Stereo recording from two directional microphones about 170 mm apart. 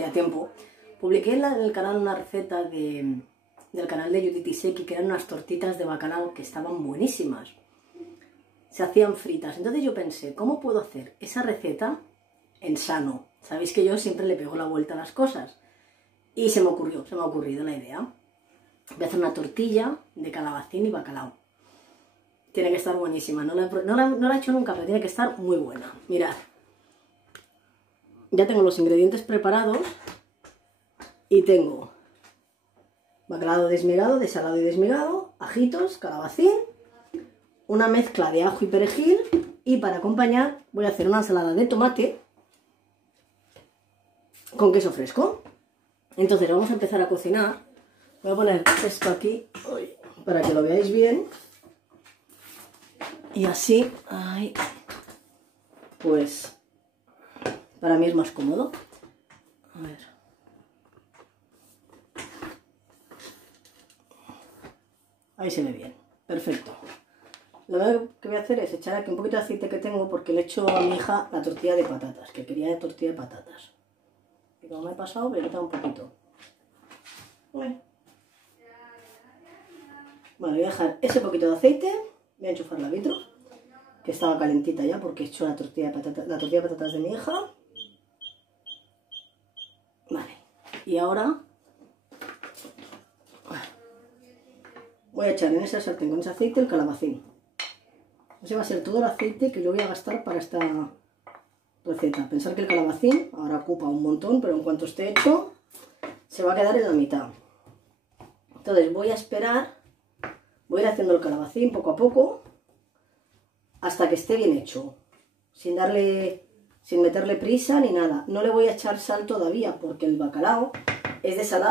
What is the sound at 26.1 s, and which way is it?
Speech, 25° left (ahead or behind).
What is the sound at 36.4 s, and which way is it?
Speech, 20° left (ahead or behind).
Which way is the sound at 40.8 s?
15° left (ahead or behind).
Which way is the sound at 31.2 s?
40° left (ahead or behind).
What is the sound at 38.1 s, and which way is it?
Speech, 30° left (ahead or behind).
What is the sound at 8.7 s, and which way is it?
A woman's voice, 10° left (ahead or behind).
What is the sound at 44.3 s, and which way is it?
Speech, 30° left (ahead or behind).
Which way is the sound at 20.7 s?
10° left (ahead or behind).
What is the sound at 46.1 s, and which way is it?
Speech, 40° left (ahead or behind).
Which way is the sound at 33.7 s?
20° left (ahead or behind).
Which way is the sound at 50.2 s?
25° left (ahead or behind).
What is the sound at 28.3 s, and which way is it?
Speech, 30° left (ahead or behind).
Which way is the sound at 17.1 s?
15° left (ahead or behind).